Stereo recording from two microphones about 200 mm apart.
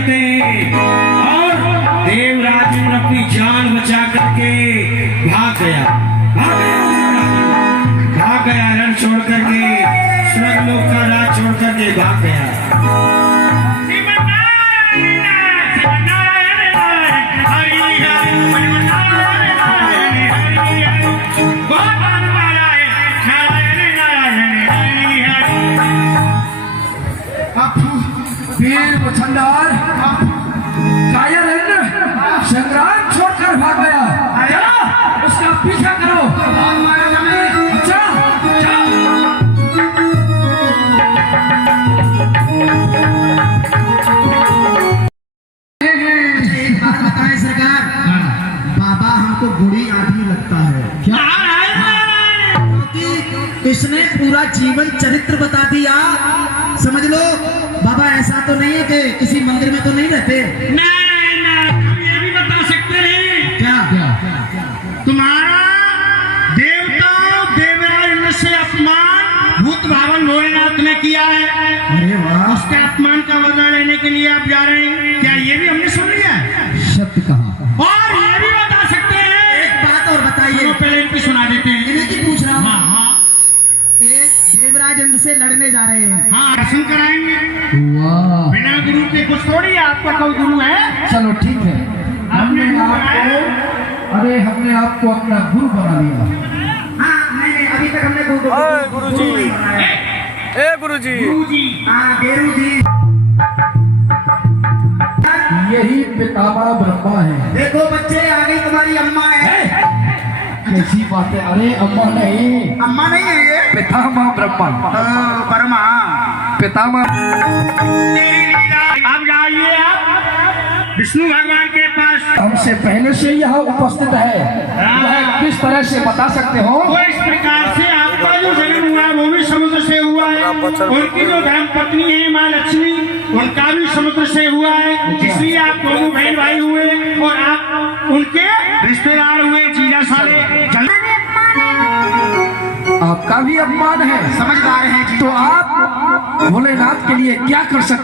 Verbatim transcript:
और देवराज अपनी जान बचा करके भाग गया भाग गया भाग गया रण छोड़ करके स्वर्गलोक का राज छोड़ करके भाग गया। वीर वचनदार कायर संग्राम छोड़कर भाग गया, उसका पीछा करो। एक बात बताएं सरकार, बाबा हमको बुरी आदमी लगता है क्या? क्योंकि इसने पूरा जीवन चरित्र बता दिया। समझ लो बाबा ऐसा तो नहीं है कि किसी मंदिर में तो नहीं रहते। नहीं नहीं हम ये भी बता सकते हैं। क्या क्या तुम्हारा देवताओं देवराज से अपमान भूत भावन भोलेनाथ ने किया है। अरे वाह, उसके अपमान का बदला लेने के लिए आप जा रहे हैं, क्या ये भी हमने सुन लिया? सत्य कहा। और ये भी बता सकते हैं। एक बात और बताइए, पहले इनकी सुना देते हैं। इन्हें की पूछ रहा हूँ, देवराज इंद्र से लड़ने जा रहे हैं। हाँ दर्शन कराएंगे। बिना गुरु के कुछ थोड़ी, आपका कोई गुरु है? चलो ठीक है, हमने आपको अरे हमने आपको अपना गुरु बना लिया। हाँ नहीं नहीं अभी तक हमने गुरु गुरु जी ए गुरु जी गुरु जी हाँ गुरु जी यही पितामह ब्रह्मा है। देखो बच्चे आ गई तुम्हारी अम्मा है। कैसी बात है? अरे अम्मा नहीं, अम्मा नहीं है ये पितामह ब्रह्मा ब्रह्मा पितामह। अब जाइए आप विष्णु भगवान के पास। हमसे पहले से यहाँ उपस्थित है, वह किस तरह से बता सकते हो? वो इस प्रकार से आपका जो जन्म हुआ वो भी समुद्र से हुआ है, उनकी जो धर्म पत्नी है माँ लक्ष्मी उनका भी समुद्र से हुआ है, इसलिए आप दोनों बहन भाई हुए और आप उनके रिश्तेदार हुए, जीजा साले। आपका भी अपमान है, समझदार है। तो आप भोलेनाथ के लिए क्या कर सकते?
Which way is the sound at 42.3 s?
45° right (ahead or behind).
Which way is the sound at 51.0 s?
35° left (ahead or behind).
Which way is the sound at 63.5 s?
55° left (ahead or behind).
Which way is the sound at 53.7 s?
30° left (ahead or behind).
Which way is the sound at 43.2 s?
30° right (ahead or behind).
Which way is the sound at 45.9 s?
55° left (ahead or behind).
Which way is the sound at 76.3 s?
30° left (ahead or behind).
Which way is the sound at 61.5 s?
50° left (ahead or behind).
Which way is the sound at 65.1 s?
50° left (ahead or behind).